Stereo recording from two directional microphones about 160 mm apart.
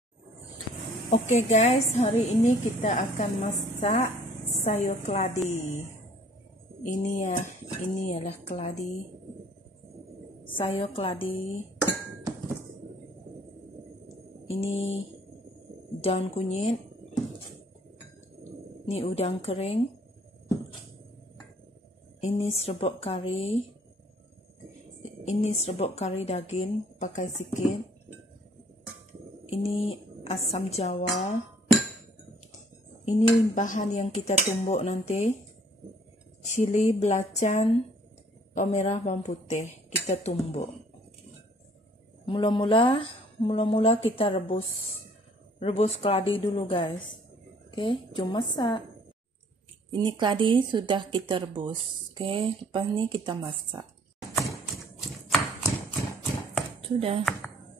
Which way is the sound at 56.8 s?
35° right (ahead or behind).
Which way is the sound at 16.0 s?
40° left (ahead or behind).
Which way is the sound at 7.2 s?
55° left (ahead or behind).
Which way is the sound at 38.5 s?
50° left (ahead or behind).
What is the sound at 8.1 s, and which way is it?
A woman's voice, 45° left (ahead or behind).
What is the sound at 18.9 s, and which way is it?
A woman's voice, 40° left (ahead or behind).